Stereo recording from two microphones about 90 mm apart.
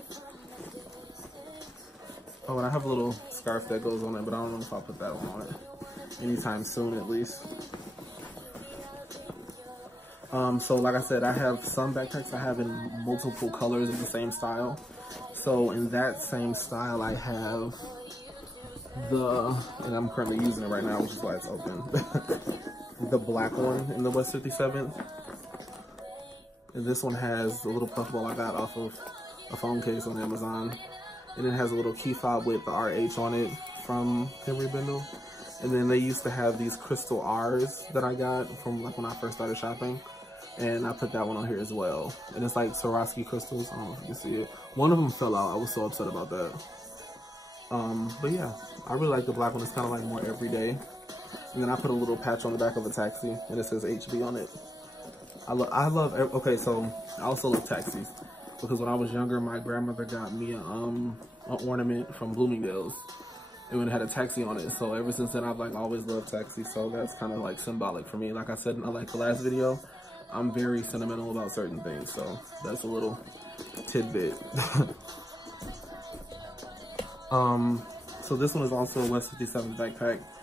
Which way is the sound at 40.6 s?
30° left (ahead or behind).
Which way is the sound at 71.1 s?
20° left (ahead or behind).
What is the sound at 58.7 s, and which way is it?
A man's voice, 15° left (ahead or behind).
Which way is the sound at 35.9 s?
30° left (ahead or behind).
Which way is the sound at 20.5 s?
25° left (ahead or behind).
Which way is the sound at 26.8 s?
40° left (ahead or behind).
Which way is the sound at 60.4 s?
15° left (ahead or behind).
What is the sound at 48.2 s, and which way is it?
Speech, 25° left (ahead or behind).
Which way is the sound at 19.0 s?
55° left (ahead or behind).